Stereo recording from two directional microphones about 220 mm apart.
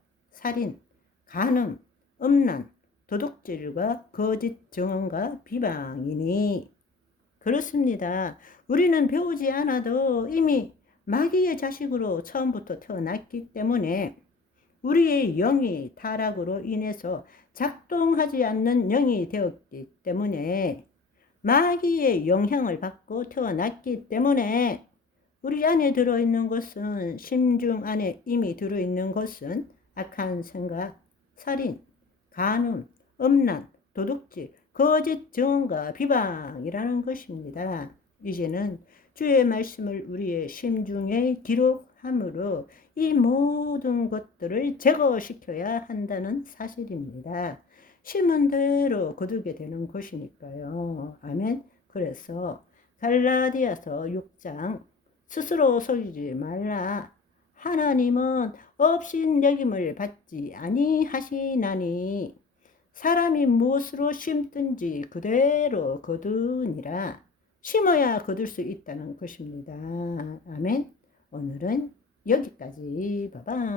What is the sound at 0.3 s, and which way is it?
A woman's voice, 40° left (ahead or behind).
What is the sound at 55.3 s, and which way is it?
A woman's voice, 35° left (ahead or behind).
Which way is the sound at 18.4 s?
40° left (ahead or behind).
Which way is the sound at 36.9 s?
40° left (ahead or behind).